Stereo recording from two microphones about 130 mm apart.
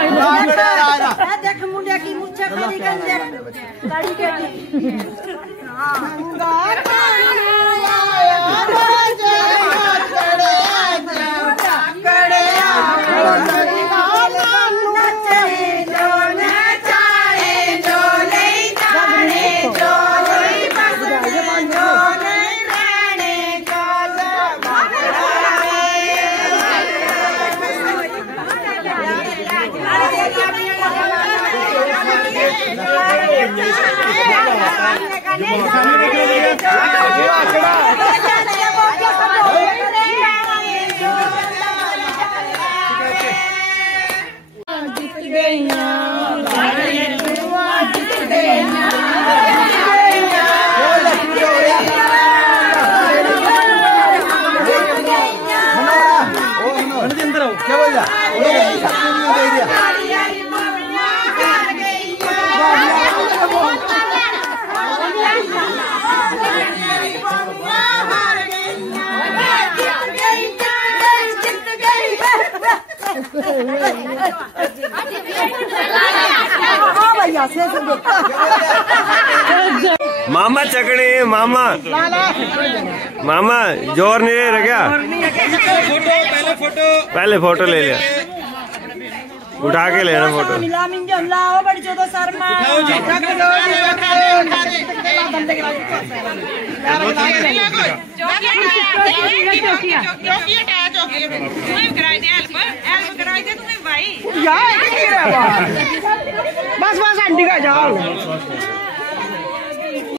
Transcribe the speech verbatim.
देख मुंडे की मुच्छे खड़ी कर देख दाढ़ी के हां क्या बोल रहा मामा चकड़े मामा मामा जोर नहीं ले रहा क्या? पहले फोटो पहले फोटो ले लिया, उठा के लेना फोटो। बस बस आंटी का जाओ।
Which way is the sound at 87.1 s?
Centre (ahead or behind).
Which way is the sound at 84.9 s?
15° right (ahead or behind).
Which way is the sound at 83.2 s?
5° left (ahead or behind).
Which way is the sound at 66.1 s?
15° left (ahead or behind).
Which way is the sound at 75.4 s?
5° left (ahead or behind).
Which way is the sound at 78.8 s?
Centre (ahead or behind).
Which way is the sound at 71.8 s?
10° left (ahead or behind).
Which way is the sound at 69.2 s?
5° left (ahead or behind).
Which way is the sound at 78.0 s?
20° right (ahead or behind).